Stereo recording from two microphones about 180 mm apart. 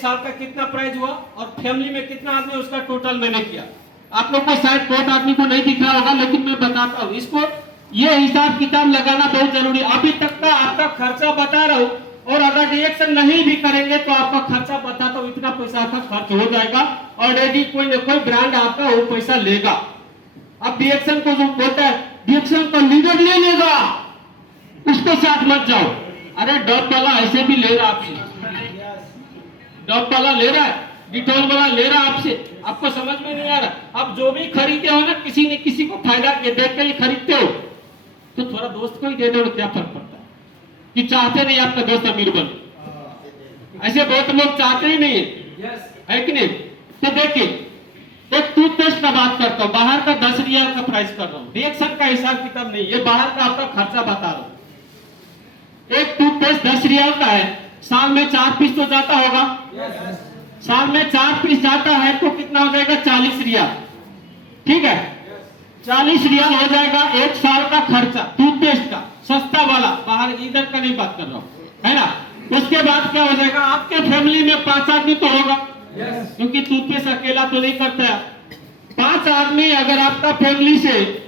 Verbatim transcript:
साल का कितना प्राइस हुआ और फैमिली में कितना आदमी उसका टोटल मैंने किया। आप लोग को शायद बहुत आदमी को नहीं दिख रहा होगा, लेकिन मैं बताता हूँ। इसको ये हिसाब किताब लगाना बहुत जरूरी है। अभी तक का आपका खर्चा बता रहा हूँ, और अगर रिएक्शन नहीं भी करेंगे तो आपका खर्चा बताता हूँ, इतना पैसा आपका खर्च हो जाएगा। ऑलरेडी कोई न कोई ब्रांड आपका वो पैसा लेगा। अब रिएक्शन को जो बोलता है रिएक्शन का लीडर ले लेगा, उसके साथ मत जाओ। अरे डॉप वाला ऐसे भी ले रहा आपसे, डॉप वाला ले रहा है, डिटॉल वाला ले रहा आपसे, आपको समझ में नहीं आ रहा। अब जो भी खरीदते हो ना, किसी न किसी को फायदा देख के ही खरीदते हो, तो थोड़ा दोस्त को ही दे दो, क्या फर्क पड़ता है कि चाहते नहीं आपका दोस्त अमीर बने। ऐसे बहुत लोग चाहते ही नहीं है, है कि नहीं। तो देखिए एक टूथपेस्ट का बात करता हूँ, बाहर का दस रियाल का प्राइस कर रहा हूँ, रिएक्शन का हिसाब किताब नहीं, ये बाहर का आपका खर्चा बता रहा हूँ। एक टूथपेस्ट दस रियाल का है, साल में चार पीस तो जाता होगा, साल में चार पीस जाता है तो कितना हो जाएगा, चालीस रियाल। ठीक है, चालीस रियाल हो जाएगा एक साल का खर्चा टूथपेस्ट का, सस्ता वाला, बाहर इधर का नहीं बात कर रहा हूँ, है ना। उसके बाद क्या हो जाएगा, आपके फैमिली में पांच आदमी तो होगा, क्योंकि टूथपेस्ट अकेला तो नहीं करता है। पांच आदमी अगर आपका फैमिली से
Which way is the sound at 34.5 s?
60° right (ahead or behind).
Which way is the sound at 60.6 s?
45° right (ahead or behind).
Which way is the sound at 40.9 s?
60° right (ahead or behind).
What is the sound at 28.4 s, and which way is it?
Music, 60° right (ahead or behind).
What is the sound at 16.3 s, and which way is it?
Speech, 50° right (ahead or behind).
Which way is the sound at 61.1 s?
45° right (ahead or behind).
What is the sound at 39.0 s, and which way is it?
Speech, 60° right (ahead or behind).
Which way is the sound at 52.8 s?
50° right (ahead or behind).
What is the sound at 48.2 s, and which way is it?
Speech, 35° right (ahead or behind).